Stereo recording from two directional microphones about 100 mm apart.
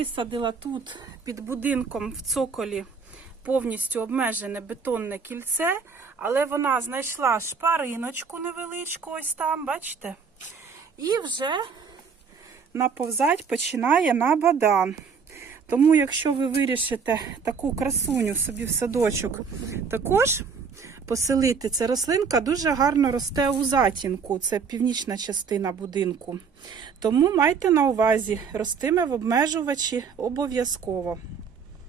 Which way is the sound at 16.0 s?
50° right (ahead or behind).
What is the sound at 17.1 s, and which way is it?
Speech, 40° right (ahead or behind).